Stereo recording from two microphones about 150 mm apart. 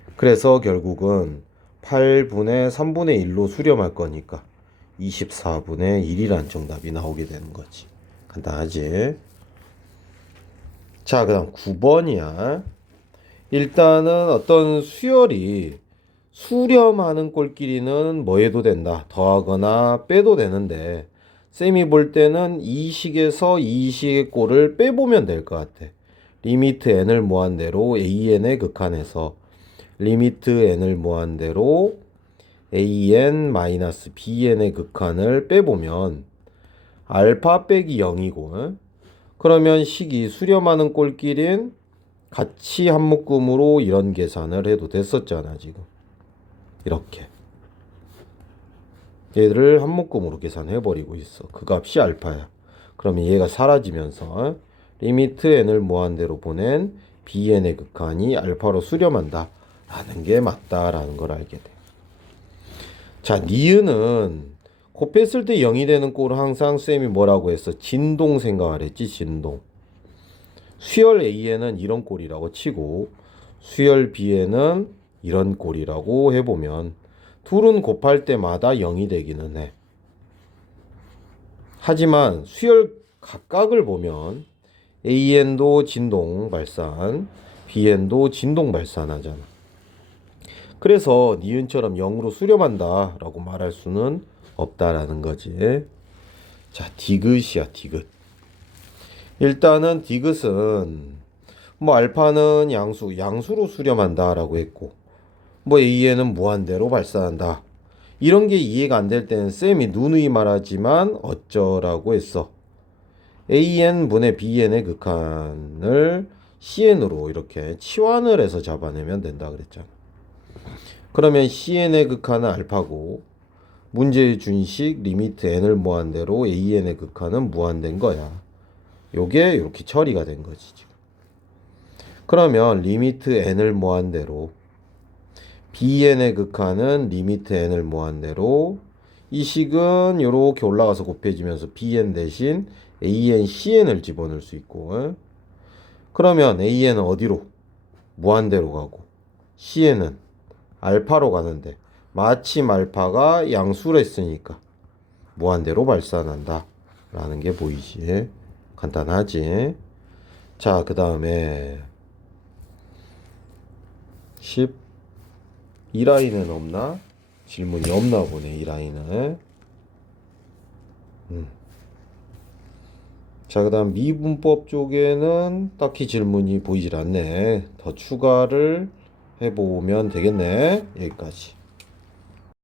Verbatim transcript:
그래서 결국은 팔분의 삼분의 일로 수렴할 거니까 이십사분의 일이란 정답이 나오게 되는 거지. 간단하지? 자, 그 다음 구 번이야. 일단은 어떤 수열이 수렴하는 꼴끼리는 뭐 해도 된다. 더하거나 빼도 되는데 쌤이 볼 때는 이 식에서 이 식의 꼴을 빼보면 될 것 같아. 리미트 n을 무한대로 an에 극한해서 리미트 n을 무한대로 an-bn의 극한을 빼보면 알파 빼기 영이고, 그러면 식이 수렴하는 꼴끼린 같이 한 묶음으로 이런 계산을 해도 됐었잖아. 지금 이렇게 얘를 한 묶음으로 계산해버리고 있어. 그 값이 알파야. 그러면 얘가 사라지면서 리미트 n을 무한대로 보낸 bn의 극한이 알파로 수렴한다 라는 게 맞다라는 걸 알게 돼. 자, 니은은 곱했을 때 영이 되는 꼴을 항상 쌤이 뭐라고 했어? 진동 생각을 했지. 진동. 수열 A에는 이런 꼴이라고 치고 수열 B에는 이런 꼴이라고 해보면 둘은 곱할 때마다 영이 되기는 해. 하지만 수열 각각을 보면 에이엔도 진동 발산, 비엔도 진동 발산하잖아. 그래서 니은처럼 영으로 수렴한다 라고 말할 수는 없다라는 거지. 자, 디귿이야. 디귿. 일단은 디귿은 뭐 알파는 양수, 양수로 수렴한다 라고 했고 뭐 A에는 무한대로 발산한다. 이런 게 이해가 안 될 때는 쌤이 누누이 말하지만 어쩌라고 했어. 에이엔분의 비엔의 극한을 씨엔으로 이렇게 치환을 해서 잡아내면 된다 그랬잖아. 그러면 씨엔의 극한은 알파고 문제의 준식 리미트 n을 무한대로 에이엔의 극한은 무한된 거야. 요게 이렇게 처리가 된 거지 지금. 그러면 리미트 n을 무한대로 bn의 극한은 리미트 n을 무한대로 이 식은 요렇게 올라가서 곱해지면서 bn 대신 an, cn을 집어넣을 수 있고, 그러면 an은 어디로? 무한대로 가고 cn은 알파로 가는데 마침 알파가 양수로 했으니까 무한대로 발산한다 라는 게 보이지. 간단하지. 자, 그 다음에 십 이 라인은 없나? 질문이 없나 보네. 이 라인은. 음. 자, 그 다음 미분법 쪽에는 딱히 질문이 보이질 않네. 더 추가를 해보면 되겠네. 여기까지.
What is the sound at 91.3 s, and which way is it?
Speech, 35° left (ahead or behind).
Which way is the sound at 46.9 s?
35° left (ahead or behind).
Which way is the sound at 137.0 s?
25° left (ahead or behind).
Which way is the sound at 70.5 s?
35° left (ahead or behind).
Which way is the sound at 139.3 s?
30° left (ahead or behind).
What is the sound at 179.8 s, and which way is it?
Speech, 35° left (ahead or behind).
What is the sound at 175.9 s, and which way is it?
Speech, 50° left (ahead or behind).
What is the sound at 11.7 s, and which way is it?
Speech, 50° left (ahead or behind).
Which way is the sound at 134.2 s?
50° left (ahead or behind).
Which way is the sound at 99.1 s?
35° left (ahead or behind).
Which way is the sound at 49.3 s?
35° left (ahead or behind).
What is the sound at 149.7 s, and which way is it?
Speech, 25° left (ahead or behind).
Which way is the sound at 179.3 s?
55° left (ahead or behind).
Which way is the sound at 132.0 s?
30° left (ahead or behind).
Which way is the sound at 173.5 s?
30° left (ahead or behind).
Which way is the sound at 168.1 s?
35° left (ahead or behind).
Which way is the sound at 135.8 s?
30° left (ahead or behind).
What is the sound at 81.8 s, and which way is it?
Speech, 35° left (ahead or behind).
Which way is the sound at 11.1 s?
30° left (ahead or behind).